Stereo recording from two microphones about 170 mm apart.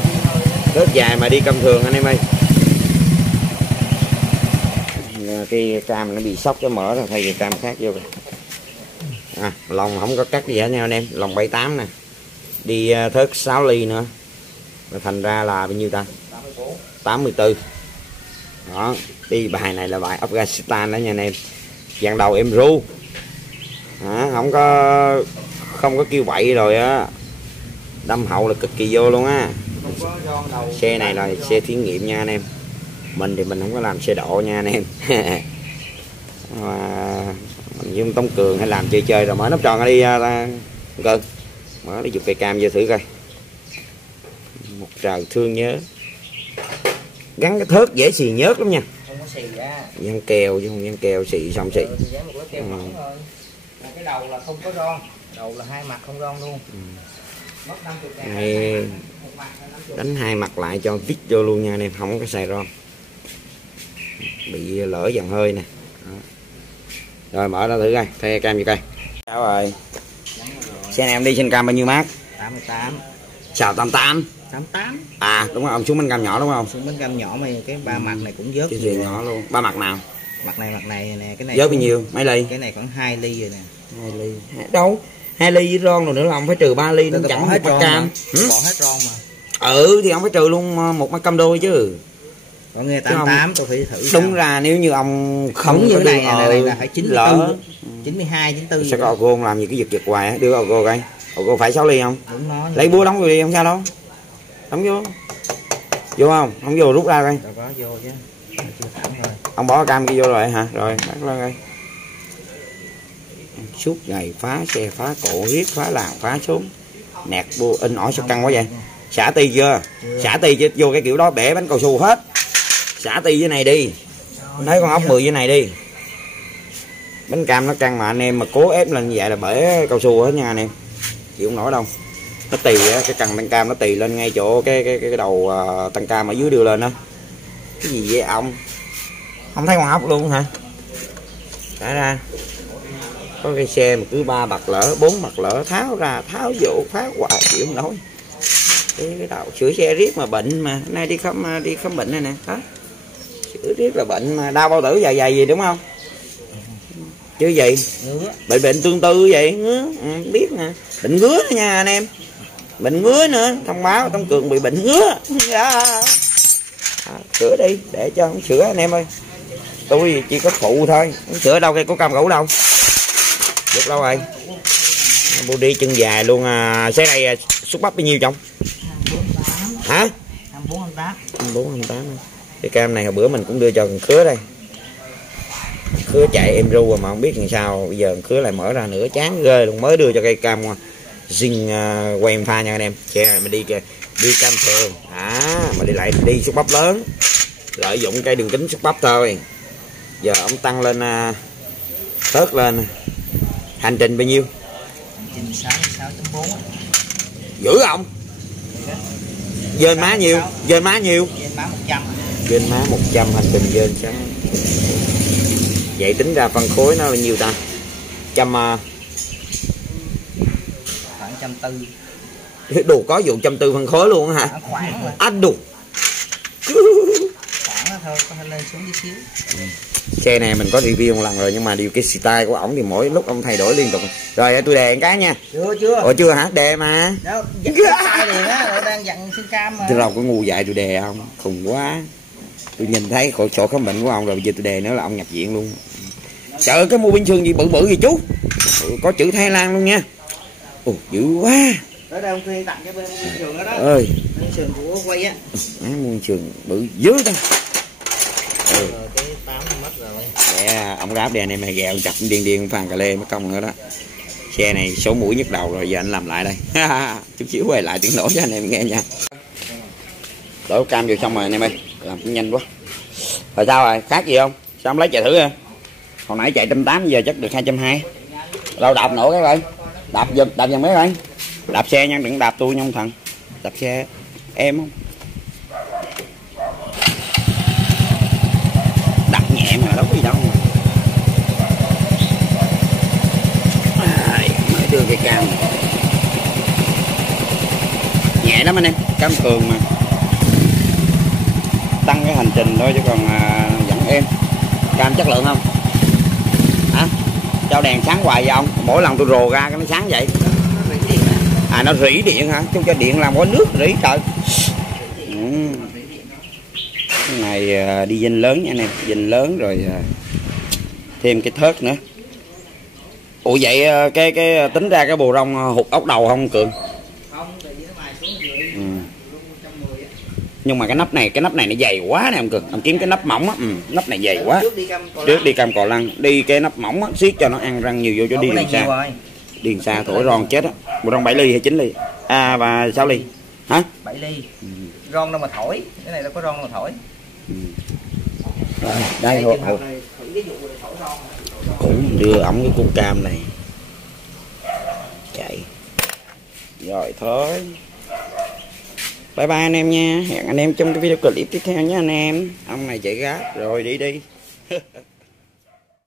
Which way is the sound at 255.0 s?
60° left (ahead or behind).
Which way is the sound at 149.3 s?
5° left (ahead or behind).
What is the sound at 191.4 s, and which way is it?
Livestock, 5° left (ahead or behind).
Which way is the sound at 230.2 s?
10° left (ahead or behind).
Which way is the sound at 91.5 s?
Centre (ahead or behind).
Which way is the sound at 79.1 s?
5° left (ahead or behind).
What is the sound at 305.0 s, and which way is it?
Speech, 10° left (ahead or behind).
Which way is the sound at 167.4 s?
5° left (ahead or behind).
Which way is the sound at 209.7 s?
10° left (ahead or behind).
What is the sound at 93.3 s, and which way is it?
Speech, 75° left (ahead or behind).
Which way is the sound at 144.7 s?
Centre (ahead or behind).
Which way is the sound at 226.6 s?
5° left (ahead or behind).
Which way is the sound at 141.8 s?
5° right (ahead or behind).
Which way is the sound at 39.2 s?
10° left (ahead or behind).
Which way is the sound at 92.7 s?
85° left.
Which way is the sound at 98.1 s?
85° left.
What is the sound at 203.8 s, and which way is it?
Livestock, 10° left (ahead or behind).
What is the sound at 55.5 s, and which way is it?
Speech, 25° right (ahead or behind).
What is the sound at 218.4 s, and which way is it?
Speech, 20° left (ahead or behind).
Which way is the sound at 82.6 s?
90° left.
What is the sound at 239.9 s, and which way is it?
Speech, 10° left (ahead or behind).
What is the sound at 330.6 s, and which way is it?
Speech, 5° left (ahead or behind).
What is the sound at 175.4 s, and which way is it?
Speech, 5° left (ahead or behind).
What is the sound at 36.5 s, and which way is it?
Dog, centre (ahead or behind).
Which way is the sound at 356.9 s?
5° right (ahead or behind).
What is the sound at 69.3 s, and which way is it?
Speech, 25° left (ahead or behind).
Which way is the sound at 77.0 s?
85° left.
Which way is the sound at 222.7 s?
15° left (ahead or behind).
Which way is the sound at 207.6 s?
10° left (ahead or behind).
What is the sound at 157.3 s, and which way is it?
Speech, centre (ahead or behind).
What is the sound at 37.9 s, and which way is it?
Speech, centre (ahead or behind).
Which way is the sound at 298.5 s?
Centre (ahead or behind).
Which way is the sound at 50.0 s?
Centre (ahead or behind).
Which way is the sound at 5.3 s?
10° left (ahead or behind).